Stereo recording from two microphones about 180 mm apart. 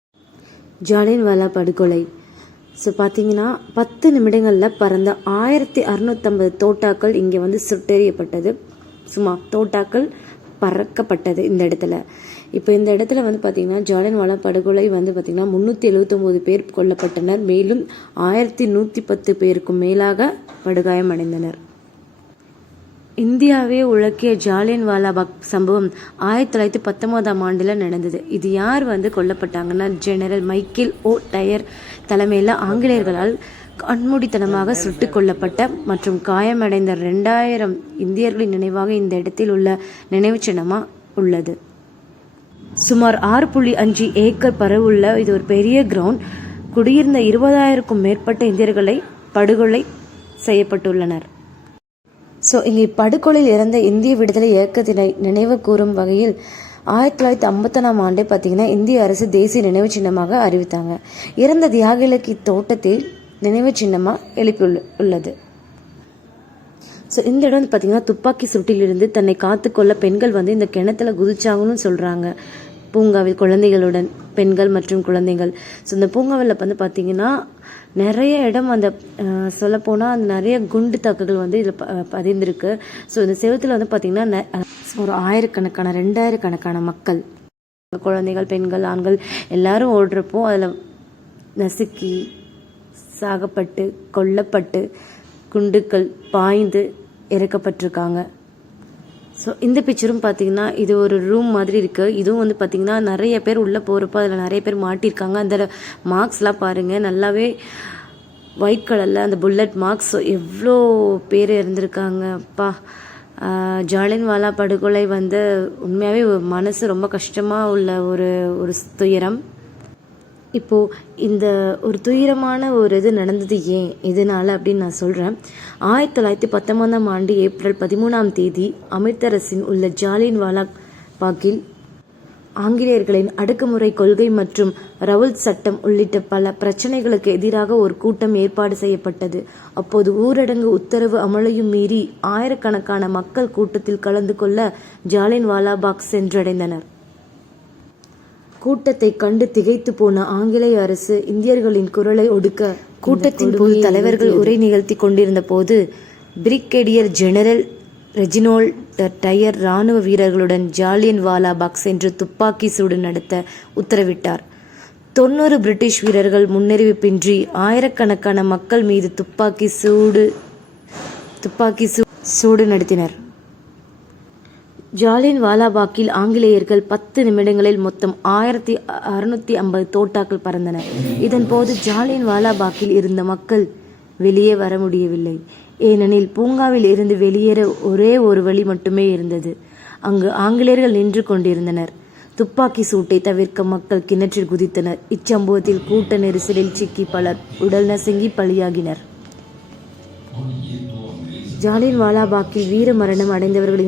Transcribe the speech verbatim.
ஜாலியன்வாலா படுகொலை. ஸோ பார்த்தீங்கன்னா பத்து நிமிடங்களில் பறந்த ஆயிரத்தி அறுநூற்றம்பது தோட்டாக்கள் இங்கே வந்து சுட்டெறியப்பட்டது. சும்மா தோட்டாக்கள் பறக்கப்பட்டது இந்த இடத்துல. இப்போ இந்த இடத்துல வந்து பார்த்திங்கன்னா ஜாலியன்வாலா படுகொலை வந்து பார்த்திங்கன்னா முந்நூற்றி எழுபத்தொம்போது பேர் கொல்லப்பட்டனர். மேலும் ஆயிரத்தி நூற்றி பத்து பேருக்கும் மேலாக படுகாயம் அடைந்தனர். இந்தியாவே உலக்கிய ஜாலியன்வாலா பாக் சம்பவம் ஆயிரத்தி தொள்ளாயிரத்தி பத்தொன்பதாம் ஆண்டுல நடந்தது. இது யார் வந்து கொல்லப்பட்டாங்கன்னா ஜெனரல் மைக்கேல் ஓ டயர் தலைமையில் ஆங்கிலேயர்களால் கண்மூடித்தனமாக சுட்டு கொல்லப்பட்ட மற்றும் காயமடைந்த ரெண்டாயிரம் இந்தியர்களின் நினைவாக இந்த இடத்தில் உள்ள நினைவு சின்னமா உள்ளது. சுமார் ஆறு புள்ளி அஞ்சு ஏக்கர் பரவுள்ள இது ஒரு பெரிய கிரவுண்ட். குடியிருந்த இருபதாயிரக்கும் மேற்பட்ட இந்தியர்களை படுகொலை செய்யப்பட்டுள்ளனர். ஸோ இங்கே படுகொலையில் இறந்த இந்திய விடுதலை இயக்கத்தினை நினைவு கூறும் வகையில் ஆயிரத்தி தொள்ளாயிரத்தி ஐம்பத்தொன்னாம் ஆண்டே பார்த்தீங்கன்னா இந்திய அரசு தேசிய நினைவு சின்னமாக அறிவித்தாங்க. இறந்த தியாகிகளுக்கு தோட்டத்தில் நினைவு சின்னமாக எழுப்பி உள்ளது. ஸோ இந்த இடம் வந்து பார்த்தீங்கன்னா துப்பாக்கி சூட்டிலிருந்து தன்னை காத்துக்கொள்ள பெண்கள் வந்து இந்த கிணத்துல குதிச்சாங்கன்னு சொல்கிறாங்க. பூங்காவில் குழந்தைகளுடன் பெண்கள் மற்றும் குழந்தைகள். ஸோ இந்த பூங்காவில் வந்து பார்த்தீங்கன்னா நிறைய இடம் அந்த சொல்லப்போனால் அந்த நிறைய குண்டு தாக்குகள் வந்து இதில் பதிந்திருக்கு. ஸோ இந்த செவத்தில் வந்து பார்த்தீங்கன்னா ஒரு ஆயிரக்கணக்கான ரெண்டாயிரக்கணக்கான மக்கள், குழந்தைகள், பெண்கள், ஆண்கள் எல்லாரும் ஓடுறப்போ அதில் நசுக்கி சாகப்பட்டு கொல்லப்பட்டு குண்டுக்கள் பாய்ந்து இறக்கப்பட்டிருக்காங்க. ஸோ இந்த பிக்சரும் பார்த்தீங்கன்னா இது ஒரு ரூம் மாதிரி இருக்குது. இதுவும் வந்து பார்த்தீங்கன்னா நிறைய பேர் உள்ளே போகிறப்போ அதில் நிறைய பேர் மாட்டியிருக்காங்க. அந்த மார்க்ஸ்லாம் பாருங்கள், நல்லாவே ஒயிட் கலரில் அந்த புல்லட் மார்க்ஸ். எவ்வளோ பேர் இருந்திருக்காங்க அப்பா. ஜாலியன்வாலா படுகொலை வந்து உண்மையாகவே மனசு ரொம்ப கஷ்டமாக உள்ள ஒரு ஒரு துயரம். இப்போது இந்த ஒரு துயரமான ஒரு இது நடந்தது ஏன் இதனால் அப்படின்னு நான் சொல்கிறேன். ஆயிரத்தி தொள்ளாயிரத்தி பத்தொன்பதாம் ஆண்டு ஏப்ரல் பதிமூணாம் தேதி அமிர்தசரஸில் உள்ள ஜாலியன்வாலா பாக்கில் ஆங்கிலேயர்களின் அடக்குமுறை கொள்கை மற்றும் ரவுல் சட்டம் உள்ளிட்ட பல பிரச்சனைகளுக்கு எதிராக ஒரு கூட்டம் ஏற்பாடு செய்யப்பட்டது. அப்போது ஊரடங்கு உத்தரவு அமலையும் மீறி ஆயிரக்கணக்கான மக்கள் கூட்டத்தில் கலந்து கொள்ள ஜாலியன்வாலா பாக் சென்றடைந்தனர். கூட்டத்தை கண்டு திகைத்து போன ஆங்கிலேய அரசு இந்தியர்களின் குரலை ஒடுக்க கூட்டத்தின் போது தலைவர்கள் உரை நிகழ்த்தி கொண்டிருந்த போது பிரிகேடியர் ஜெனரல் ரெஜினோல்ட் டயர் இராணுவ வீரர்களுடன் ஜாலியன்வாலா பாக் சென்று துப்பாக்கி சூடு நடத்த உத்தரவிட்டார். தொண்ணூறு பிரிட்டிஷ் வீரர்கள் முன்னறிவிப்பின்றி ஆயிரக்கணக்கான மக்கள் மீது துப்பாக்கி சூடு துப்பாக்கி சூடு நடத்தினர். ஜாலியன்வாலா பாக்கில் ஆங்கிலேயர்கள் பத்து நிமிடங்களில் மொத்தம் ஆயிரத்தி அறுநூத்தி ஐம்பது தோட்டாக்கள் பறந்தனர். இதன் போது ஜாலியன்வாலா பாக்கில் இருந்த மக்கள் வெளியே வர முடியவில்லை. ஏனெனில் பூங்காவில் இருந்து வெளியேற ஒரே ஒரு வழி மட்டுமே இருந்தது. அங்கு ஆங்கிலேயர்கள் நின்று கொண்டிருந்தனர். துப்பாக்கி சூட்டை தவிர்க்க மக்கள் கிணற்றில் குதித்தனர். இச்சம்பவத்தில் கூட்ட நெரிசலில் சிக்கி பலர் உடல் நசுங்கி பலியாகினர். ஜாலியன்வாலா பாக்கில் வீர மரணம் அடைந்தவர்களின்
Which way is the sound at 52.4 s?
15° left (ahead or behind).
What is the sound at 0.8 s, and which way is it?
A woman's voice, 15° left (ahead or behind).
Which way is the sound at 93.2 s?
10° left (ahead or behind).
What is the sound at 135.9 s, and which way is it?
A woman's voice, 15° left (ahead or behind).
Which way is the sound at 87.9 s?
5° left (ahead or behind).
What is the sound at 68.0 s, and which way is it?
A woman's voice, 10° left (ahead or behind).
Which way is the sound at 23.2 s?
5° left (ahead or behind).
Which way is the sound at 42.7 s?
10° left (ahead or behind).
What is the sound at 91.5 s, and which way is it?
A woman's voice, 10° left (ahead or behind).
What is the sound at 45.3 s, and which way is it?
A woman's voice, 10° left (ahead or behind).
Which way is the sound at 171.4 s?
20° left (ahead or behind).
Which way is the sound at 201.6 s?
15° left (ahead or behind).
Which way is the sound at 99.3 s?
10° left (ahead or behind).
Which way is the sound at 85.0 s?
20° left (ahead or behind).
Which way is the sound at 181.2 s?
10° left (ahead or behind).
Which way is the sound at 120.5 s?
15° left (ahead or behind).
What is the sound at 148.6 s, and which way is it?
A woman's voice, 15° left (ahead or behind).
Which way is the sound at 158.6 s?
15° left (ahead or behind).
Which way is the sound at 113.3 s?
5° left (ahead or behind).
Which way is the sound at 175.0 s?
10° left (ahead or behind).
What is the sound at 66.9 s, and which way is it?
A woman's voice, 15° left (ahead or behind).